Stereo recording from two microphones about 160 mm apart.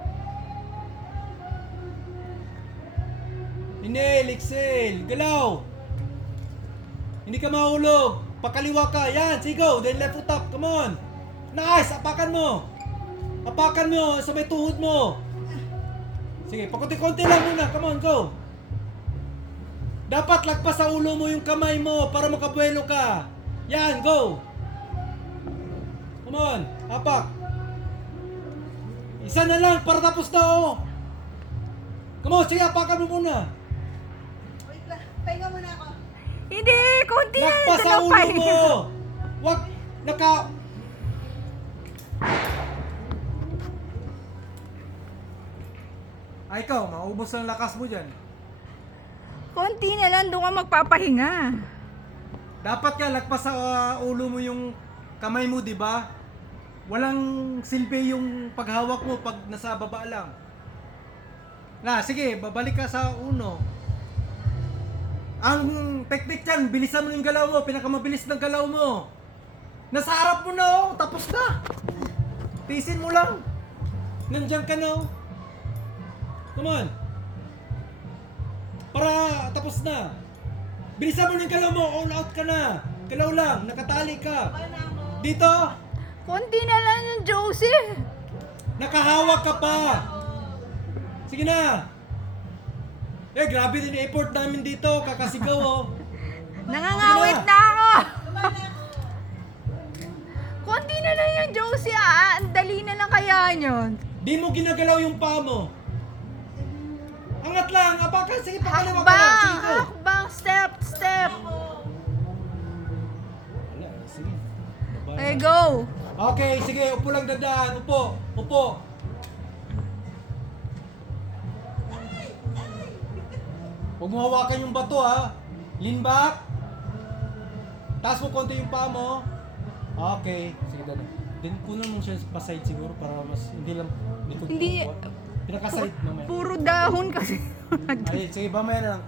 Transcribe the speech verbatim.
Inhale, exhale. Galaw. Hindi ka mahulog. Pakaliwa ka. Yan, sigaw. Then left foot up. Come on. Nice. Apakan mo. Apakan mo sa may tuhod mo. Sige, pakunti-kunti lang muna. Come on, go. Dapat lagpas sa ulo mo yung kamay mo para makabuelo ka. Yan, go. Come on. Apak. Isa na lang para tapos na, oh. Come on, sige, apakan mo muna. Wait lang. Pahinga muna ako. Hindi, konti na. Lagpas sa ulo mo. Wag, naka... Ay, ikaw, maubos ang lakas mo dyan. Konti na lang, doon ka magpapahinga. Dapat ka, lagpas sa uh, ulo mo yung kamay mo, di ba? Walang silbi yung paghawak mo pag nasa baba lang. Na, sige, babalik ka sa uno. Ang technique dyan, bilisan mo yung galaw mo, pinakamabilis ng galaw mo. Nasa harap mo na, oh, tapos na. Tisin mo lang. Nandiyan ka na, oh. Come on. Para tapos na. Bilisan mo yung galaw mo, all out ka na. Galaw lang, nakatali ka. Dito. Konti na lang yung Josie. Nakahawak ka pa. Sige na. Eh, grabe din effort namin dito. Kakasigaw, oh. Nangangawit na ako. Konti na lang yung Josie, ah. Ang dali na lang kaya yun. Di mo ginagalaw yung paa mo. Angat lang. Apakan. Sige, pakalawa ka lang. Sige, go. Hakbang. Step, step. Wala. Sige. Okay, go. Okay, sige. Upo lang dadaan. Upo. Upo. Huwag mo hawakan yung bato, ha. Lean back. Taas mo konti yung paa mo. Okay. Sige, dadaan. Then, kunan mo siya pa side siguro para mas hindi lang likod. Hindi. Pinaka-side mamaya. Puro dahon kasi. Ay, sige, mamaya na lang.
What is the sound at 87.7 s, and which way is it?
Speech, 10° left (ahead or behind).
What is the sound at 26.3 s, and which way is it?
Speech, 40° left (ahead or behind).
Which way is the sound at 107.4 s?
40° left (ahead or behind).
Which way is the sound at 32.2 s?
35° left (ahead or behind).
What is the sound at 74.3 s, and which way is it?
A man's voice, 35° left (ahead or behind).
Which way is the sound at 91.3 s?
45° left (ahead or behind).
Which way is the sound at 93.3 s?
45° left (ahead or behind).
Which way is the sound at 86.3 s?
25° left (ahead or behind).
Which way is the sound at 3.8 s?
40° left (ahead or behind).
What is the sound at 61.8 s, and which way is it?
Speech, 5° left (ahead or behind).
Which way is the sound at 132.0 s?
40° left (ahead or behind).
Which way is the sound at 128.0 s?
30° left (ahead or behind).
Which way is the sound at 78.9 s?
45° left (ahead or behind).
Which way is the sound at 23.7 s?
40° left (ahead or behind).